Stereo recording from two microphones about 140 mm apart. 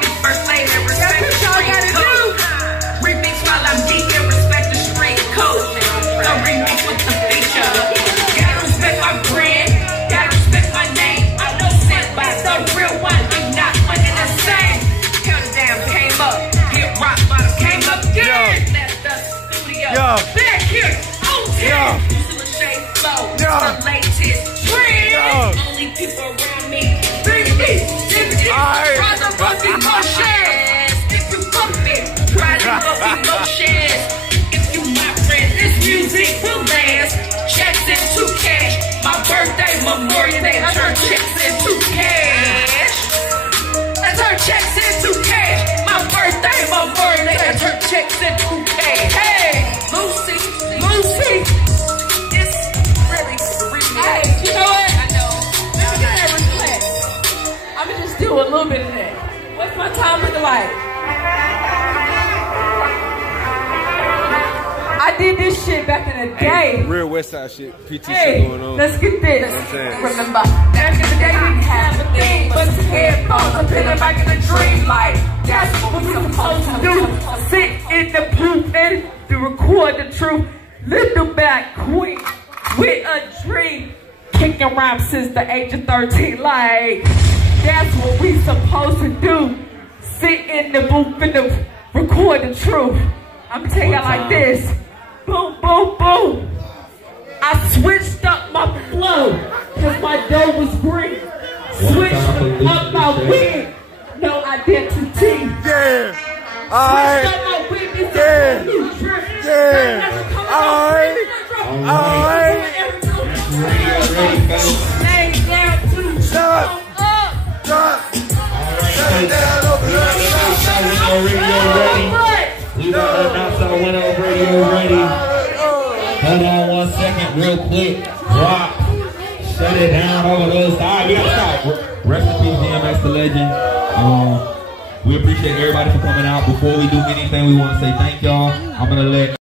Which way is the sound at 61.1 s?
20° left (ahead or behind).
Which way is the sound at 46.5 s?
20° left (ahead or behind).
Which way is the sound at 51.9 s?
15° left (ahead or behind).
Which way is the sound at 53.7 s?
30° left (ahead or behind).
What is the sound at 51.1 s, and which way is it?
Music, 25° left (ahead or behind).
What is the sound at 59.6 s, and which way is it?
Chatter, 35° left (ahead or behind).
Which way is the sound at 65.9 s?
20° left (ahead or behind).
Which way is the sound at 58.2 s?
30° left (ahead or behind).